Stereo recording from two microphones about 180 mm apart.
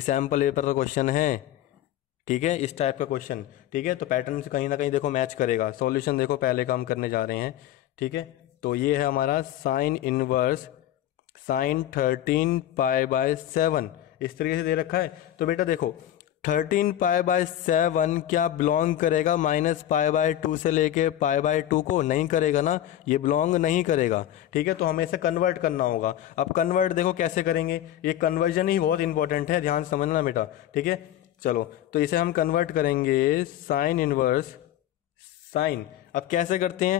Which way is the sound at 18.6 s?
45° left (ahead or behind).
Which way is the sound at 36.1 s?
45° left (ahead or behind).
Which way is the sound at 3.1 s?
50° left (ahead or behind).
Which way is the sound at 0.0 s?
45° left (ahead or behind).